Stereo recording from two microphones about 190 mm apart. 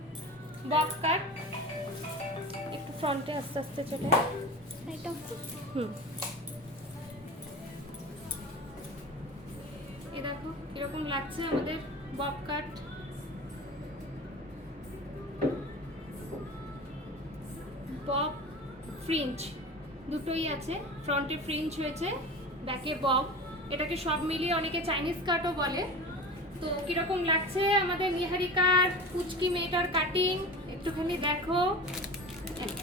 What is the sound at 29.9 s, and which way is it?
A woman's voice, 30° right (ahead or behind).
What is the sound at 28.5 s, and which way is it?
A woman's voice, 25° right (ahead or behind).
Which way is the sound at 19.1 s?
35° right (ahead or behind).